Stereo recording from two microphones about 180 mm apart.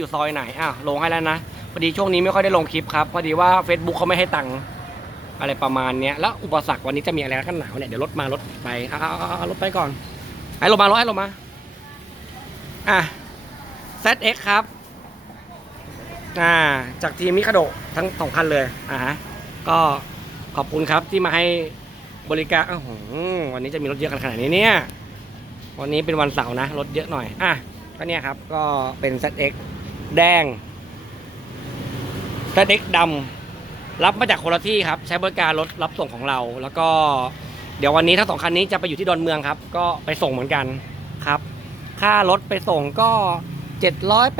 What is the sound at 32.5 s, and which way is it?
Speech, centre (ahead or behind).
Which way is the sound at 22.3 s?
5° right (ahead or behind).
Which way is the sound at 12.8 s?
5° right (ahead or behind).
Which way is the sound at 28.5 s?
20° right (ahead or behind).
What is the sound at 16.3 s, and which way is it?
Speech, centre (ahead or behind).